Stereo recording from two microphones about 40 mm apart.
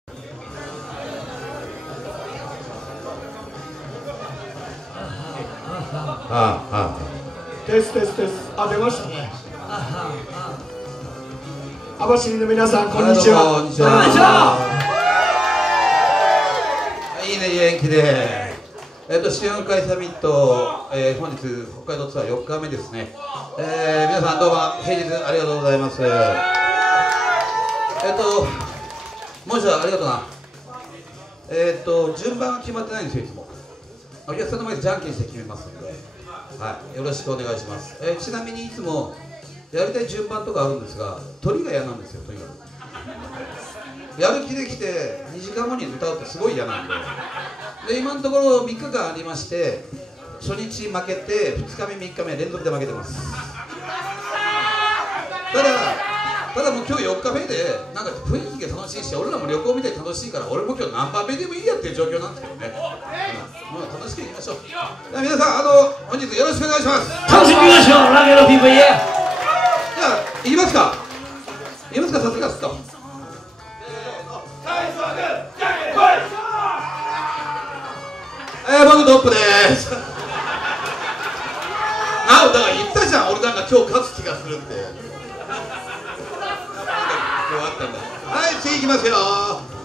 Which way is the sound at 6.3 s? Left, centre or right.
Centre.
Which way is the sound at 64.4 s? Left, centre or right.
Centre.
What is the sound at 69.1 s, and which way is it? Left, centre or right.
Music, centre.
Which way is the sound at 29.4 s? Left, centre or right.
Centre.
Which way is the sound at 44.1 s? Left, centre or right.
Centre.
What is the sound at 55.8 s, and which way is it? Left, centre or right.
Speech, centre.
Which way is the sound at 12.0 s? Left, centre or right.
Centre.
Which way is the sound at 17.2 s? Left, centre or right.
Centre.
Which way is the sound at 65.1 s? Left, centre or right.
Centre.